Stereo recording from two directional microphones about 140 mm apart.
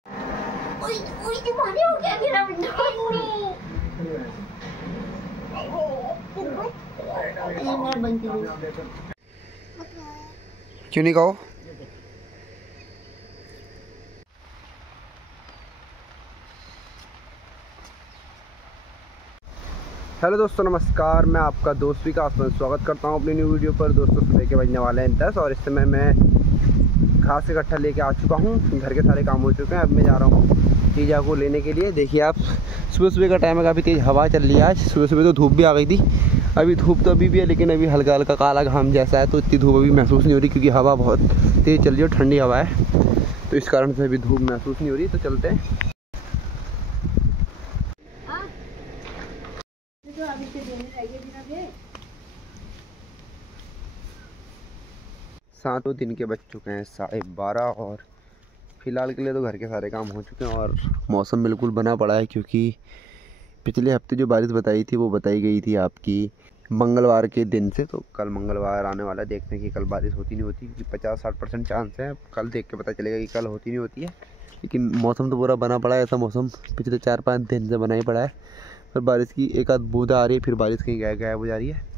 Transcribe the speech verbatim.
Uy, uy, di mana orang kira benda ni? Ini bantu. Cuni kau? Hello दोस्तों नमस्कार, मैं आपका दोस्त भी का स्वागत करता हूं अपनी न्यू वीडियो पर। दोस्तों सुबह के बजने वाले हैं दस और इस समय मैं घास इकट्ठा लेके आ चुका हूं। घर के सारे काम हो चुके हैं। अब मैं जा रहा हूं तीजा को लेने के लिए। देखिए आप, सुबह सुबह का टाइम है, काफ़ी तेज़ हवा चल रही है। आज सुबह सुबह तो धूप भी आ गई थी। अभी धूप तो अभी भी है, लेकिन अभी हल्का हल्का काला घाम जैसा है, तो इतनी धूप अभी महसूस नहीं हो रही क्योंकि हवा बहुत तेज़ चल रही है और ठंडी हवा है, तो इस कारण से अभी धूप महसूस नहीं हो रही। तो चलते हैं। सातों दिन के बज चुके हैं साढ़े बारह और फ़िलहाल के लिए तो घर के सारे काम हो चुके हैं और मौसम बिल्कुल बना पड़ा है, क्योंकि पिछले हफ्ते जो बारिश बताई थी वो बताई गई थी आपकी मंगलवार के दिन से। तो कल मंगलवार आने वाला, देखते हैं कि कल बारिश होती नहीं होती, क्योंकि पचास साठ परसेंट चांस है। कल देख के पता चलेगा कि कल होती नहीं होती है, लेकिन मौसम तो पूरा बना पड़ा है। ऐसा मौसम पिछले चार पाँच दिन से बना ही पड़ा है, पर बारिश की एक आध बूंदा आ रही है, फिर बारिश कहीं गायब गायब हो जा रही है।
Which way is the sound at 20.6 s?
5° left (ahead or behind).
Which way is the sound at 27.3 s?
5° left (ahead or behind).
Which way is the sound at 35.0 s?
40° right (ahead or behind).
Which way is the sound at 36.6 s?
5° right (ahead or behind).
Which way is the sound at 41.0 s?
20° right (ahead or behind).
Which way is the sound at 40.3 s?
30° right (ahead or behind).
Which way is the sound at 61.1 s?
25° right (ahead or behind).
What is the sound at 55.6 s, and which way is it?
Speech, 5° left (ahead or behind).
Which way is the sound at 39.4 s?
55° right (ahead or behind).